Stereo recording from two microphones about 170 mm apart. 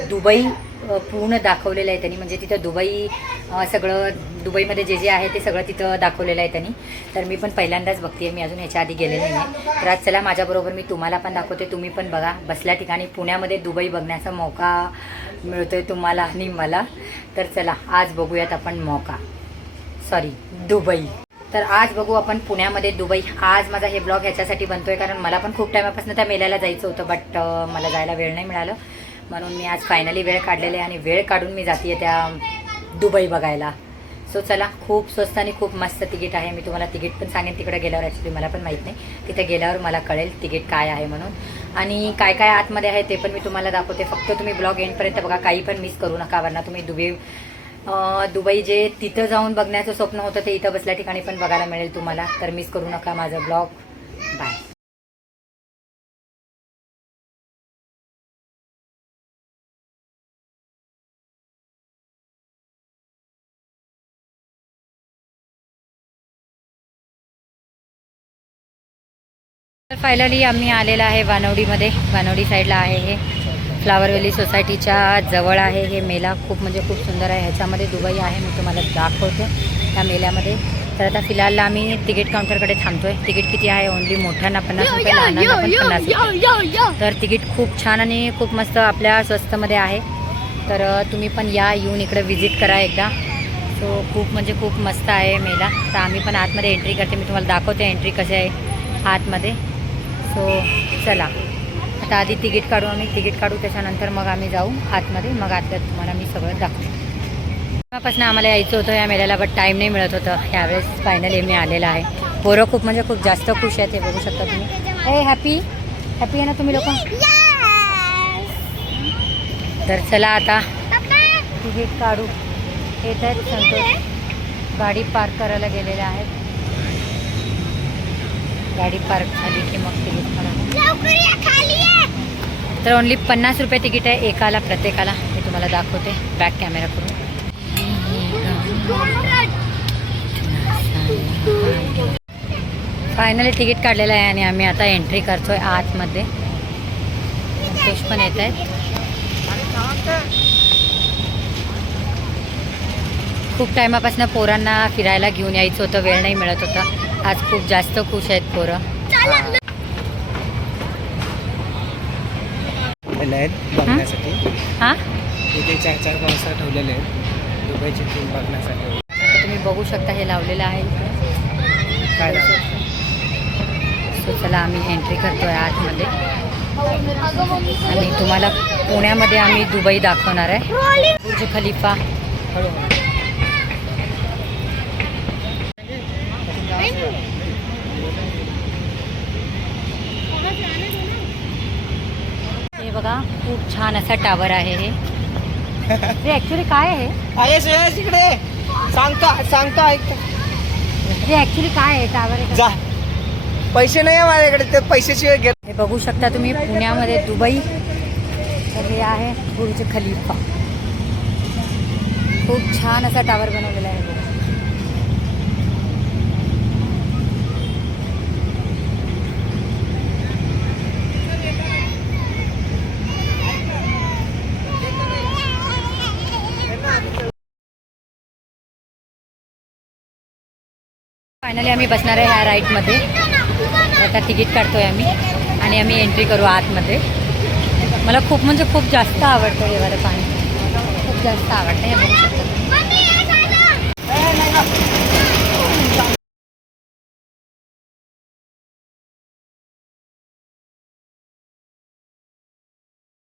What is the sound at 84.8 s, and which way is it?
Speech, 20° left (ahead or behind).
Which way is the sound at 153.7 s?
Centre (ahead or behind).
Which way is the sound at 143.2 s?
10° left (ahead or behind).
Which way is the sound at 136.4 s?
Centre (ahead or behind).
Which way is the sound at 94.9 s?
Centre (ahead or behind).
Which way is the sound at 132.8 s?
Centre (ahead or behind).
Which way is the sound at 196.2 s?
Centre (ahead or behind).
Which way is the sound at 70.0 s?
10° left (ahead or behind).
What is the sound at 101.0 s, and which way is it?
Speech, 10° left (ahead or behind).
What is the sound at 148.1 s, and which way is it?
Speech, centre (ahead or behind).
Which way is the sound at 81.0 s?
5° left (ahead or behind).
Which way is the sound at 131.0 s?
45° left (ahead or behind).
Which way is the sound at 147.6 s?
15° left (ahead or behind).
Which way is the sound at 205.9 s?
10° left (ahead or behind).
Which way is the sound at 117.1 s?
15° right (ahead or behind).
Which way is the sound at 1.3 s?
5° left (ahead or behind).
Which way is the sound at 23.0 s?
10° left (ahead or behind).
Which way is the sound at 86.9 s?
5° left (ahead or behind).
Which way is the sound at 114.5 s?
30° right (ahead or behind).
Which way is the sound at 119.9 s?
5° left (ahead or behind).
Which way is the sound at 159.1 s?
75° left (ahead or behind).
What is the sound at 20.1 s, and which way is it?
A woman's voice, 10° left (ahead or behind).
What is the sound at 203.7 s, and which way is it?
Speech, 25° left (ahead or behind).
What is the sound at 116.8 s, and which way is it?
Speech, centre (ahead or behind).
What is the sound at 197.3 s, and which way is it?
Speech, 45° left (ahead or behind).